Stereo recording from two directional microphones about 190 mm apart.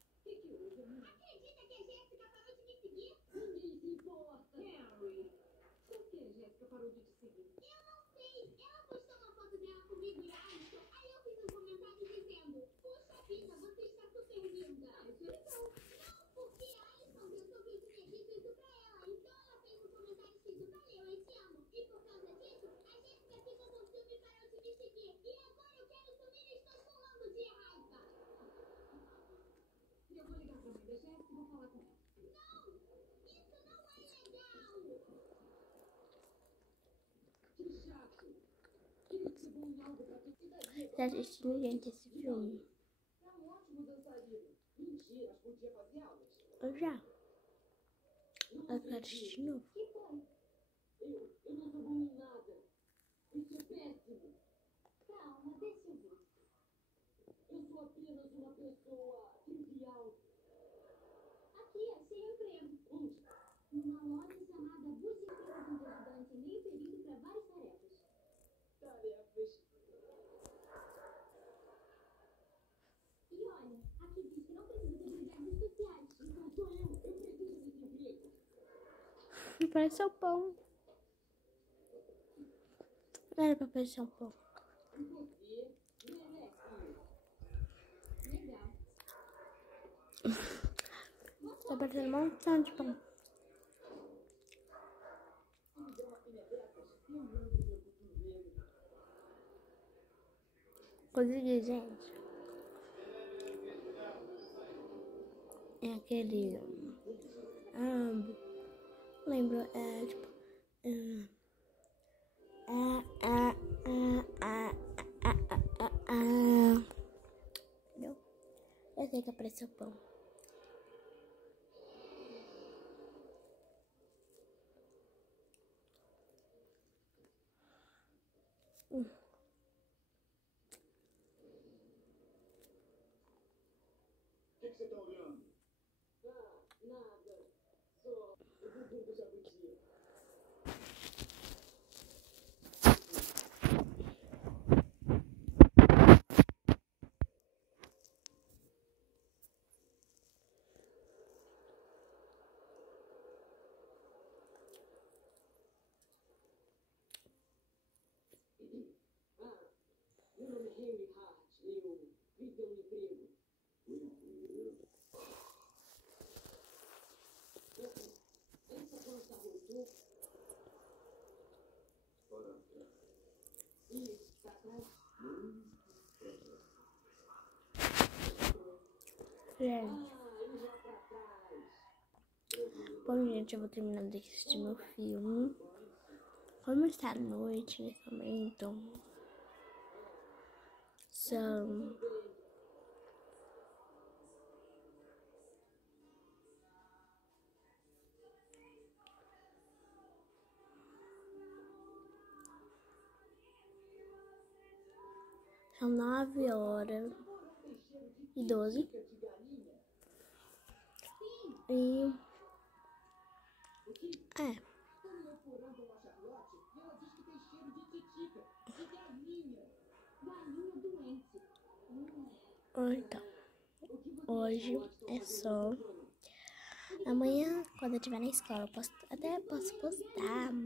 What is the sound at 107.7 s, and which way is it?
A woman's voice, centre (ahead or behind).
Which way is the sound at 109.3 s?
5° left (ahead or behind).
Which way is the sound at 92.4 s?
10° left (ahead or behind).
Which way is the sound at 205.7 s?
10° right (ahead or behind).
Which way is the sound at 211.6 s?
10° left (ahead or behind).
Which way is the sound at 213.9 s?
Centre (ahead or behind).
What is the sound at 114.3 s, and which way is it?
Music, centre (ahead or behind).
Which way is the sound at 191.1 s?
Centre (ahead or behind).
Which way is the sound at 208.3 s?
Centre (ahead or behind).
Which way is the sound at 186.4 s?
5° left (ahead or behind).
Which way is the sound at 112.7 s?
35° left (ahead or behind).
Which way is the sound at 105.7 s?
Centre (ahead or behind).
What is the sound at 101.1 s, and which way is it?
A woman's voice, 5° right (ahead or behind).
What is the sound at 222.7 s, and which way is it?
A woman's voice, 5° right (ahead or behind).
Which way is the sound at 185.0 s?
20° left (ahead or behind).